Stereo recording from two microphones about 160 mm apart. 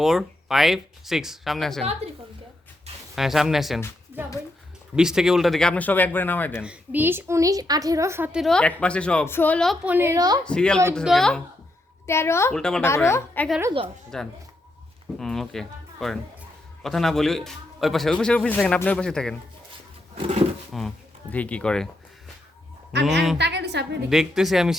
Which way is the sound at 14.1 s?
5° left (ahead or behind).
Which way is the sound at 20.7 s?
Centre (ahead or behind).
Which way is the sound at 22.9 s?
90° right.